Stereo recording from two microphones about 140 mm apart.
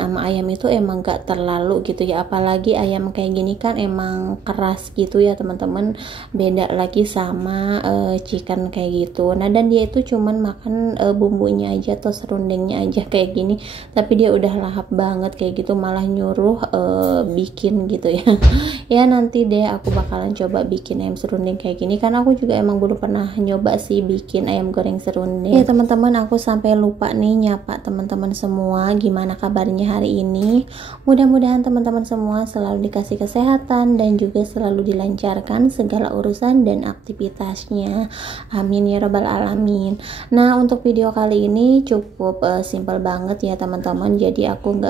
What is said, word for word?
sama ayam itu emang gak terlalu gitu ya, apalagi ayam kayak gini kan emang keras gitu ya teman-teman, beda lagi sama uh, chicken kayak gitu. Nah dan dia itu cuman makan uh, bumbunya aja atau serundengnya aja kayak gini, tapi dia udah lahap banget kayak gitu, malah nyuruh uh, bikin gitu ya. Ya nanti deh aku bakalan coba bikin ayam serundeng kayak gini, karena aku juga emang belum pernah nyoba sih bikin ayam goreng serundeng. Ya teman-teman, aku sampai lupa nih nyapa teman-teman semua, gimana kabarnya hari ini. Mudah-mudahan teman-teman semua selalu dikasih kesehatan dan juga selalu dilancarkan segala urusan dan aktivitasnya, amin ya rabbal alamin. Nah untuk video kali ini cukup uh, simpel banget ya teman-teman, jadi aku nggak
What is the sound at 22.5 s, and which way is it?
A woman's voice, 35° right (ahead or behind).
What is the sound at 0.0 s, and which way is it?
A woman's voice, 40° right (ahead or behind).